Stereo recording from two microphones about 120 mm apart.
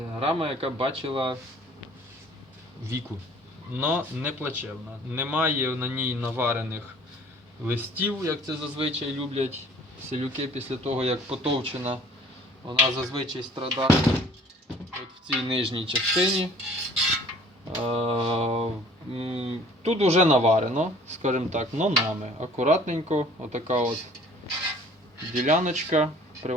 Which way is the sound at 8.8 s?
55° right (ahead or behind).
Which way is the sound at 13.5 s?
50° right (ahead or behind).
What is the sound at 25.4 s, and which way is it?
Speech, 85° right.